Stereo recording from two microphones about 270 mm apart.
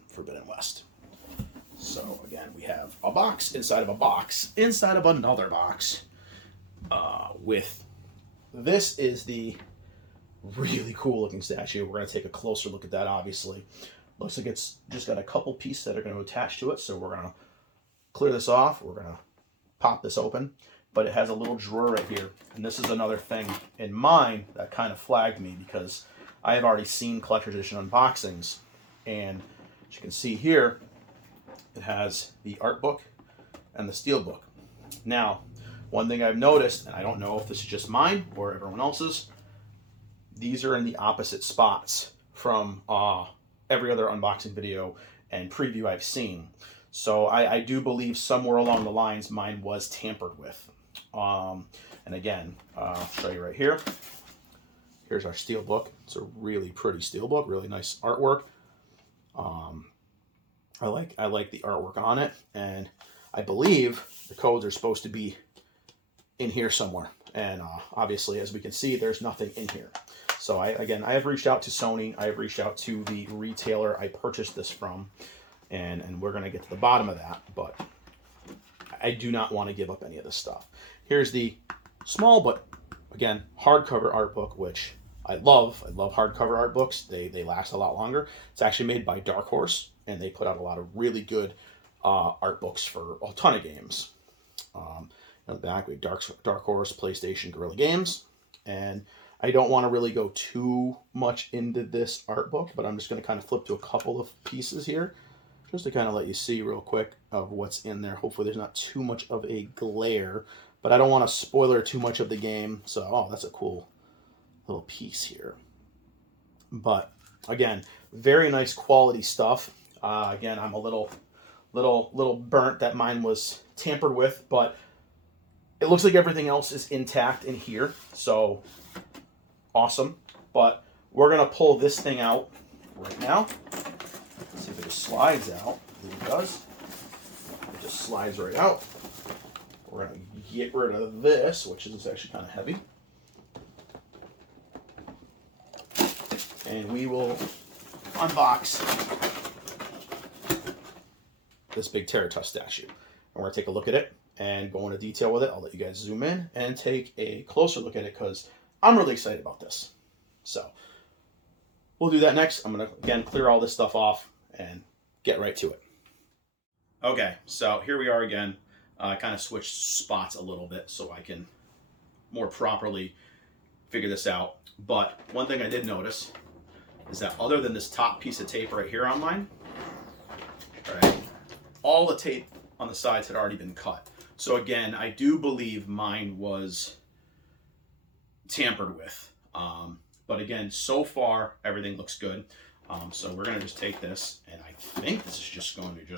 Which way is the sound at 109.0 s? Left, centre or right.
Centre.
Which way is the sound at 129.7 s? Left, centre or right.
Centre.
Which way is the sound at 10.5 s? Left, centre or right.
Centre.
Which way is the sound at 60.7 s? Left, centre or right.
Centre.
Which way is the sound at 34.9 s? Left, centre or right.
Centre.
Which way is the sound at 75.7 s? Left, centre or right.
Centre.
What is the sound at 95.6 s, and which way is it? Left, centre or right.
Speech, centre.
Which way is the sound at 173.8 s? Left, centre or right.
Centre.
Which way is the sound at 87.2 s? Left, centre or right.
Centre.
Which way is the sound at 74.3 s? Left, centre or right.
Centre.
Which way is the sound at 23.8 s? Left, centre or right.
Centre.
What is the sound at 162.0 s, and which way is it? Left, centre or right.
Speech, centre.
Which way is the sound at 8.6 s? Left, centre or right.
Centre.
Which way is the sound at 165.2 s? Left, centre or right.
Centre.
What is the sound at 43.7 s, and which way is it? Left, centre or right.
Speech, centre.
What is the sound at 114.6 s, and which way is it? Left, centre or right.
Speech, centre.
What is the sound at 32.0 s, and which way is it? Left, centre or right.
Speech, centre.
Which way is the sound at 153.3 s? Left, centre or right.
Centre.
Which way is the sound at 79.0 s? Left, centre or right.
Centre.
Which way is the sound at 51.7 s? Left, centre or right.
Centre.